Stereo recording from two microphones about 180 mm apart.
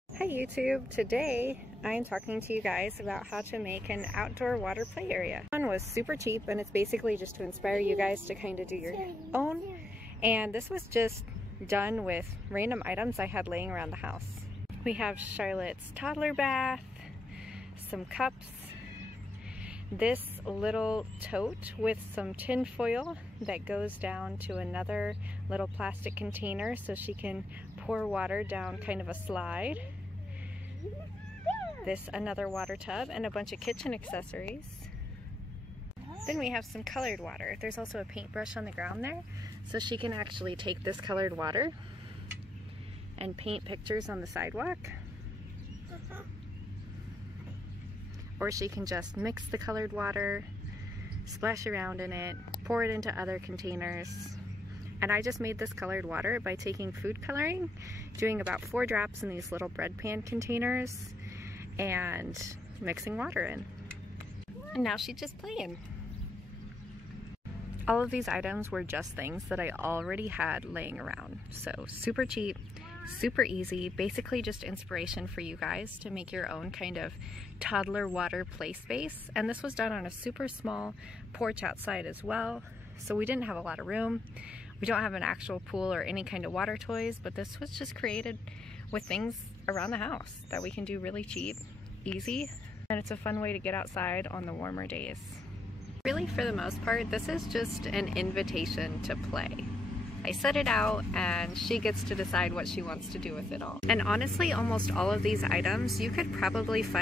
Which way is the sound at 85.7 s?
5° right (ahead or behind).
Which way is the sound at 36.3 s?
Centre (ahead or behind).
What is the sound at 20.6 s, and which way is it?
Speech, 5° right (ahead or behind).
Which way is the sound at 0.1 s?
10° right (ahead or behind).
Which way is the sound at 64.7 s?
Centre (ahead or behind).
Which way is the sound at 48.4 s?
20° right (ahead or behind).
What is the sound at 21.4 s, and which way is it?
Speech, 5° right (ahead or behind).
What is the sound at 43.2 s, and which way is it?
Speech, 35° right (ahead or behind).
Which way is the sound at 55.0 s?
15° right (ahead or behind).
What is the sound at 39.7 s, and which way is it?
Speech, 25° right (ahead or behind).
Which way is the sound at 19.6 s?
5° right (ahead or behind).